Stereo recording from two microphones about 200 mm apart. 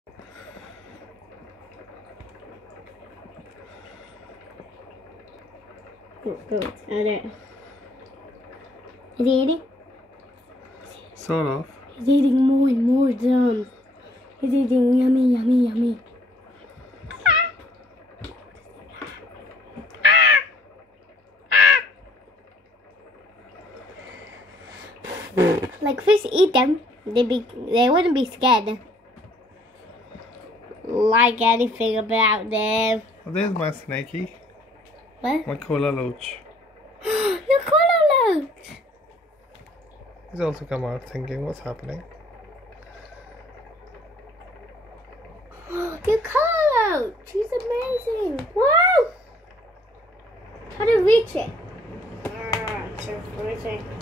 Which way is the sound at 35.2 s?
Centre (ahead or behind).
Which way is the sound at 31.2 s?
10° right (ahead or behind).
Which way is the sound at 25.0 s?
20° right (ahead or behind).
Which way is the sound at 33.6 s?
10° left (ahead or behind).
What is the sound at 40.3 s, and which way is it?
Speech, 10° right (ahead or behind).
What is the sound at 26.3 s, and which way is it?
Speech, 25° right (ahead or behind).